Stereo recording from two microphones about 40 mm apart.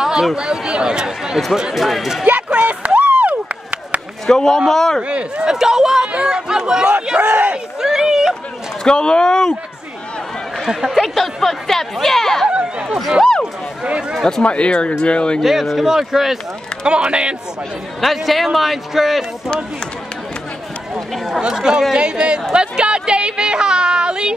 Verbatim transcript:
Luke. It's what? Yeah, Chris! Woo! Let's go, Walmart! Let's go, Walmart! Come Chris! Three! Let's go, Luke! Take those footsteps, yeah! Woo! That's my ear you're yelling. Dance, come on, Chris! Come on, Dance! Nice tan lines, Chris! Let's go, David! Let's go, David Holly!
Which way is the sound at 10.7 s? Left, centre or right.
Centre.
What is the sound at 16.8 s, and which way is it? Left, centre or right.
A man's voice, right.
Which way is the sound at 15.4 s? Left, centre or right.
Centre.